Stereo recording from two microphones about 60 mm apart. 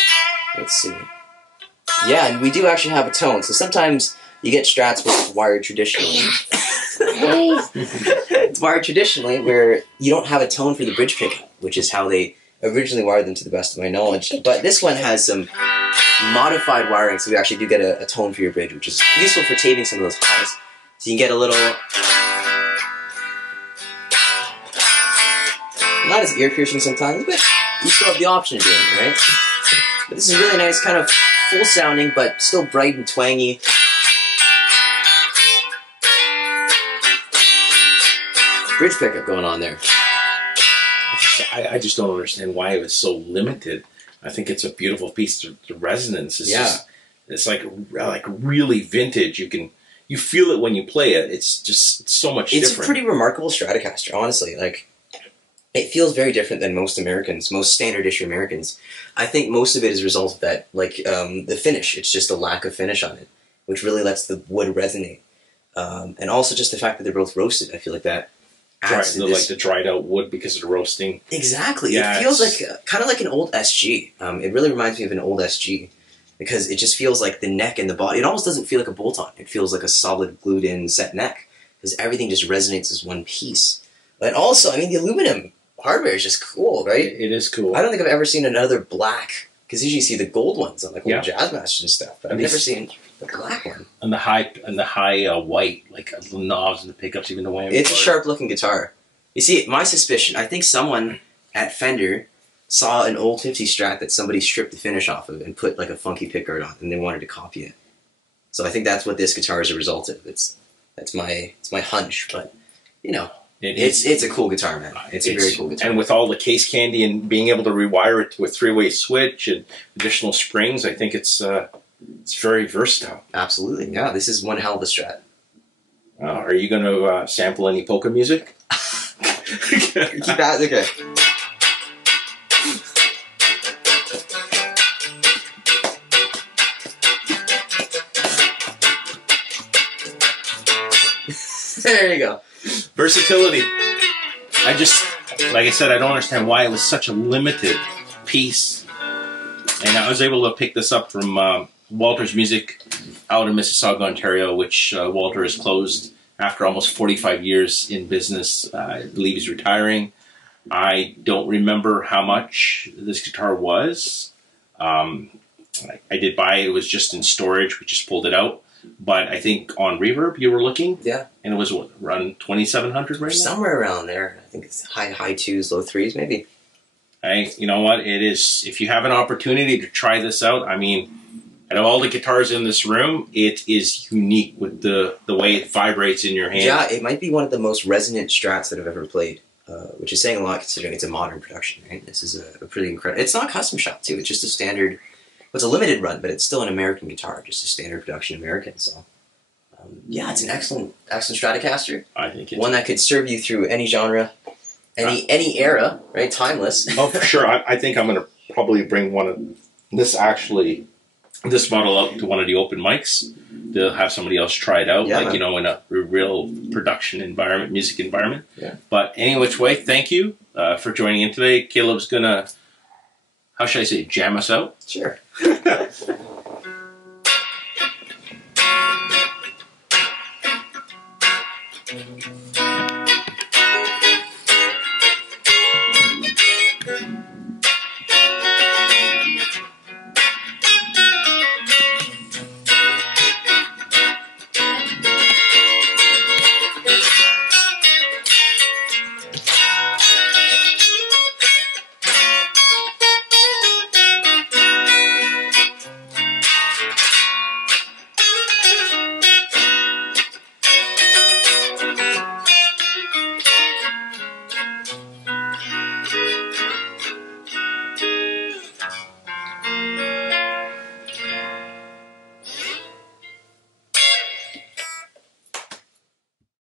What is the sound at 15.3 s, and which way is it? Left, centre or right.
Speech, left.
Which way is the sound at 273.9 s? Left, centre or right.
Left.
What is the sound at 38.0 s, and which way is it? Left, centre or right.
Music, left.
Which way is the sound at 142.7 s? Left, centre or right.
Centre.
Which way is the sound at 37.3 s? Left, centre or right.
Centre.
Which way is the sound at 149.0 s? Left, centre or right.
Left.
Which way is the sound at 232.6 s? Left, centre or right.
Left.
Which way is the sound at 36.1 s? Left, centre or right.
Left.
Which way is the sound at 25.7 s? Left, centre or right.
Left.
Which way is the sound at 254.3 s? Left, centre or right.
Left.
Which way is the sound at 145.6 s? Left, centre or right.
Centre.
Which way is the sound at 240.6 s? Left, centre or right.
Centre.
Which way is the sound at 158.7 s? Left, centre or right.
Centre.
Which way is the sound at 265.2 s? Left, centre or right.
Left.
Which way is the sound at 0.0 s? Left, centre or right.
Left.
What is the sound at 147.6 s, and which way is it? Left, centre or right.
Speech, left.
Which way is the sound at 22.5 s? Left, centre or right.
Left.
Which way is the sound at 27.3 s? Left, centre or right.
Left.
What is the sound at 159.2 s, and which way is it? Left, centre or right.
Speech, centre.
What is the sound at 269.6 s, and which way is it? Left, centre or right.
Music, left.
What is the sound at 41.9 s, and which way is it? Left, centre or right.
Speech, centre.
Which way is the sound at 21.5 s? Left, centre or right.
Centre.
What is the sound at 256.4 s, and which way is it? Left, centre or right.
Music, left.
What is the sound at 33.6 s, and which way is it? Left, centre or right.
Music, left.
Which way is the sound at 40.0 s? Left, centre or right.
Left.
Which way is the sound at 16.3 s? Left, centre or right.
Centre.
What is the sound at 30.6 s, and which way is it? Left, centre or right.
Speech, centre.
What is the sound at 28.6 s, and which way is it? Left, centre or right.
Speech, left.